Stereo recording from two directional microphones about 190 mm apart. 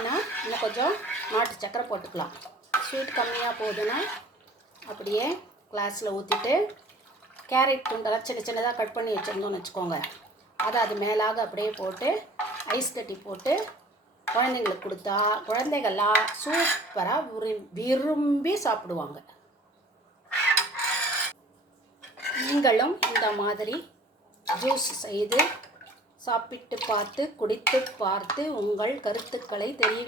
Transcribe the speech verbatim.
இன்னும் கொஞ்சம் நாட்டு சக்கரை போட்டுக்கலாம். ஸ்வீட் கம்மியாக போகுதுன்னா அப்படியே கிளாஸில் ஊற்றிட்டு கேரட் துண்டெல்லாம் சின்ன சின்னதாக கட் பண்ணி வச்சுருந்தோன்னு வச்சுக்கோங்க, அதை அது மேலாக அப்படியே போட்டு ஐஸ் கட்டி போட்டு குழந்தைங்களுக்கு கொடுத்தா குழந்தைகள்லாம் சூப்பராக விரு விரும்பி சாப்பிடுவாங்க. நீங்களும் இந்த மாதிரி ஜூஸ் செய்து சாப்பிட்டு பார்த்து குடித்து பார்த்து உங்கள் கருத்துக்களை தெரிவி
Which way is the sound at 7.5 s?
15° left (ahead or behind).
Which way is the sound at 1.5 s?
20° left (ahead or behind).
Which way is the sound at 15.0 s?
20° left (ahead or behind).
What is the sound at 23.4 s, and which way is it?
Speech, 20° left (ahead or behind).